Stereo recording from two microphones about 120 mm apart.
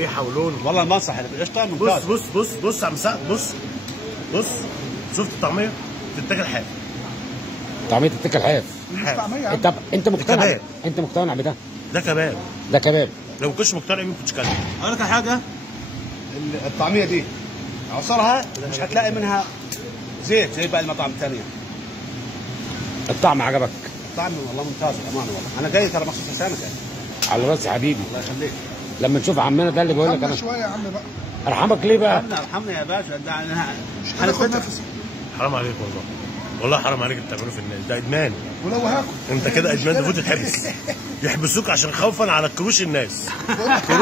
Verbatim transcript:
ريحه ولون والله المنصح اللي بالقشطه ممتاز. بص بص بص بص عم سقف بص بص شفت الطعميه تتاكل حاف. طعميه تتاكل حاف. طعميه انت انت مقتنع انت مقتنع بده؟ ده كباب ده كباب لو كنتش مقتنع ما كنتش كلت. اقول لك على حاجه، الطعميه دي عصرها مش هتلاقي منها زيت زي باقي المطاعم الثانيه. الطعم عجبك؟ الطعم والله ممتاز بامانه والله. انا جاي ترى مخصوص عشانك يعني. على راسي حبيبي الله يخليك. لما نشوف عمنا ده اللي بقول لك انا شويه يا عم بقى. ارحمك ليه بقى؟ ارحمنا ارحمنا يا باشا. ده انا مش هناخد نفسي. حرام عليك والله والله حرام عليك اللي بتعملوه في الناس ده ادمان. ولو هاكل انت كده ادمان تفوت تتحبس. يحبسوك عشان خوفا على كروش الناس.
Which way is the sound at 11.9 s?
10° left (ahead or behind).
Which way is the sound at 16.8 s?
10° left (ahead or behind).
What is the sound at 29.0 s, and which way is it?
Speech, 20° left (ahead or behind).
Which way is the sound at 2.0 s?
5° right (ahead or behind).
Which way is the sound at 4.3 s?
15° left (ahead or behind).